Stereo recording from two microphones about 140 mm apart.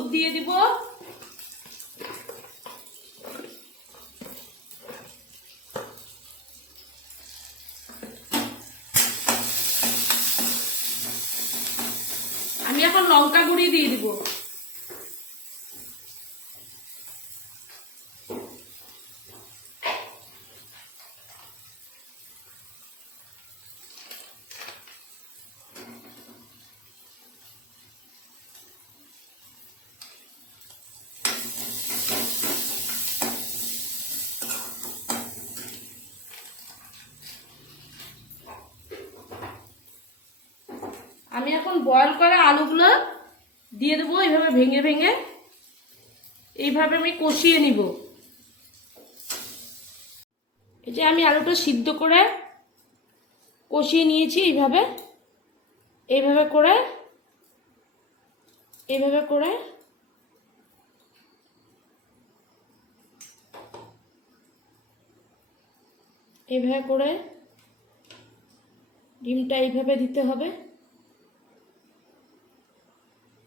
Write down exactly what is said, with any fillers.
দিয়ে দিব। আমি এখন লঙ্কা গুঁড়ি দিয়ে দিব। আমি এখন বয়েল করা আলুগুলো দিয়ে দেবো, এইভাবে ভেঙে ভেঙে এইভাবে আমি কষিয়ে নিব। এই যে আমি আলুটা সিদ্ধ করে কষিয়ে নিয়েছি, এইভাবে এইভাবে করে এইভাবে করে এইভাবে করে ডিমটা এইভাবে দিতে হবে।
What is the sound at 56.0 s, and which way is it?
A woman's voice, 55° left (ahead or behind).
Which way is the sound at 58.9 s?
55° left (ahead or behind).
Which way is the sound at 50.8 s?
50° left (ahead or behind).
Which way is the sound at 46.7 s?
90° left.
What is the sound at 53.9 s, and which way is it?
A woman's voice, 45° left (ahead or behind).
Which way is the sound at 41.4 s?
90° left.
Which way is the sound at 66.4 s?
60° left (ahead or behind).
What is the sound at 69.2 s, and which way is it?
A woman's voice, 60° left (ahead or behind).